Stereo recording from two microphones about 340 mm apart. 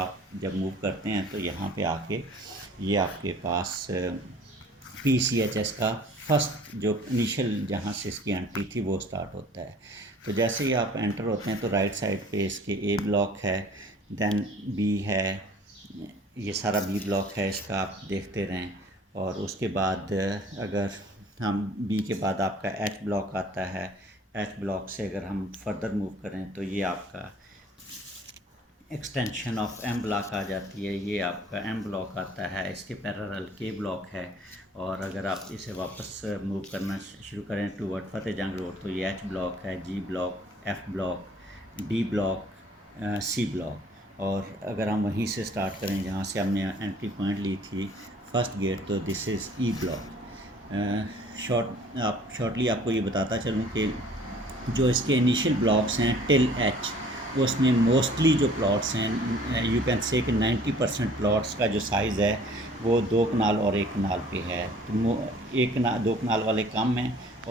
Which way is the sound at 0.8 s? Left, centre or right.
Centre.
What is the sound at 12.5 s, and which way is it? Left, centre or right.
Speech, right.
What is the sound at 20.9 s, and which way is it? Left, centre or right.
Speech, right.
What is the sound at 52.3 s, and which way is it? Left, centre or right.
Speech, right.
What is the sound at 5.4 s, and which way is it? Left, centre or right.
Speech, right.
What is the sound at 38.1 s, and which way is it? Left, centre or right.
Speech, centre.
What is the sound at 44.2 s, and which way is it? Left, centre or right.
Speech, centre.